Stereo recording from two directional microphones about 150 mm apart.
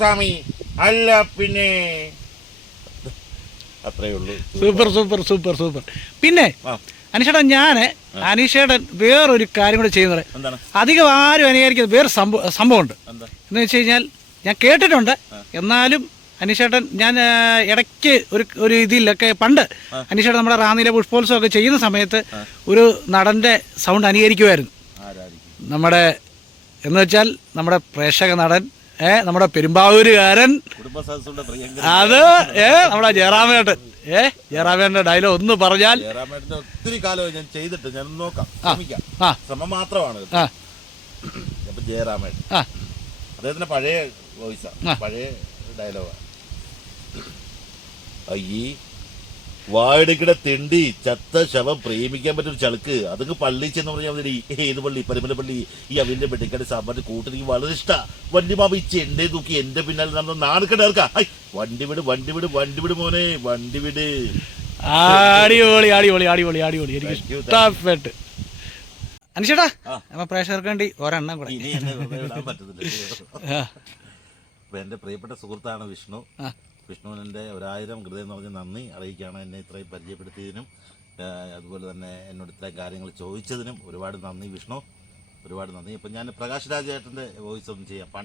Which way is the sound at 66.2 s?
5° right (ahead or behind).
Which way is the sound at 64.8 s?
Centre (ahead or behind).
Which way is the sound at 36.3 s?
35° right (ahead or behind).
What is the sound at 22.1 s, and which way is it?
Speech, 5° right (ahead or behind).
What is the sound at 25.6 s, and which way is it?
Speech, 5° right (ahead or behind).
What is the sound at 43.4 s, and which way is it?
Speech, 40° right (ahead or behind).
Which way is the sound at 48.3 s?
35° right (ahead or behind).